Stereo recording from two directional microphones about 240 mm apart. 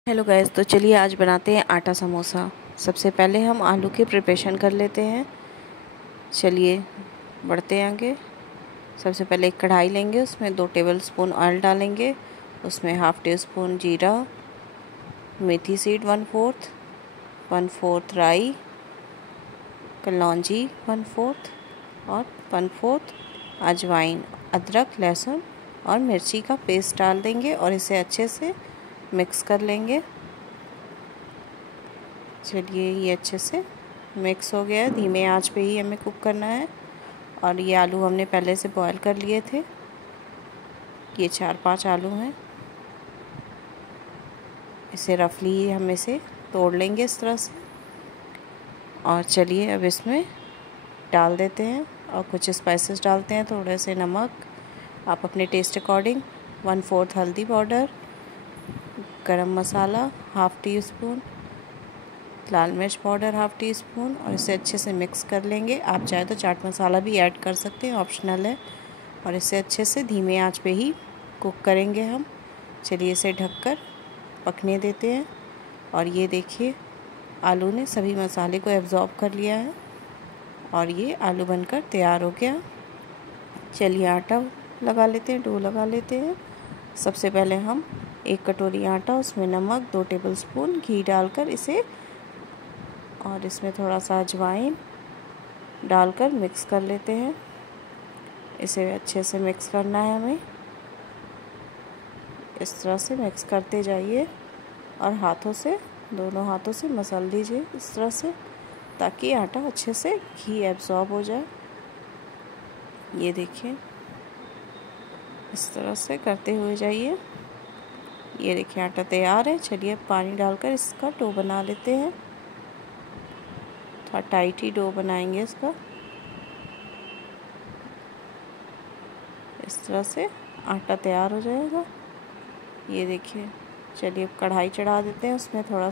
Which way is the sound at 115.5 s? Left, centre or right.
Left.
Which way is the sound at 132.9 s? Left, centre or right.
Left.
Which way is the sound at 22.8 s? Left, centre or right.
Left.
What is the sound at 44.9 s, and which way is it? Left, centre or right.
A woman's voice, left.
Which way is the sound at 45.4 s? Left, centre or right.
Left.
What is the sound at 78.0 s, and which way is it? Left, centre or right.
A woman's voice, left.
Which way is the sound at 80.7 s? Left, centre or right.
Left.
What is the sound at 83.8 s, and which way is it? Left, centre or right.
A woman's voice, left.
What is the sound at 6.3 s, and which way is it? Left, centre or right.
A woman's voice, left.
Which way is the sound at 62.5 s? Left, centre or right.
Left.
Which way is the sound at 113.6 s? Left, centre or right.
Left.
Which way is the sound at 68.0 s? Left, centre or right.
Left.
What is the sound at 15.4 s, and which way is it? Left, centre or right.
A woman's voice, left.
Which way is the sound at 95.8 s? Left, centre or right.
Left.